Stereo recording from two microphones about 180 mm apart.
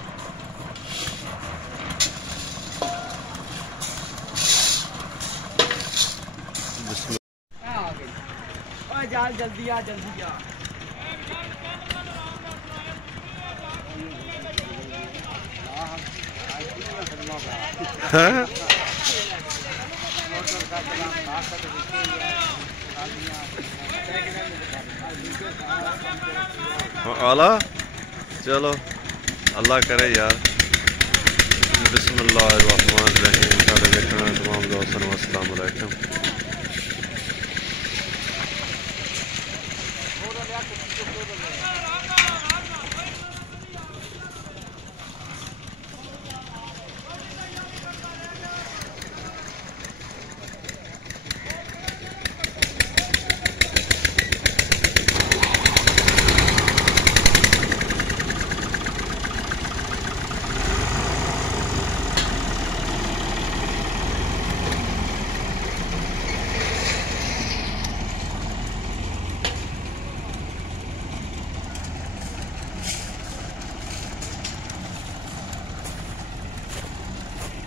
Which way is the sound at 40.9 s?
50° right (ahead or behind).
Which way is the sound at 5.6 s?
25° right (ahead or behind).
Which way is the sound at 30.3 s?
90° right.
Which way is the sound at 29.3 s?
90° right.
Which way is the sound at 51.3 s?
85° right.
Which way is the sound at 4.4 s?
25° right (ahead or behind).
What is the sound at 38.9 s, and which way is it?
Vehicle, 60° right (ahead or behind).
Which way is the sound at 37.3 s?
75° right (ahead or behind).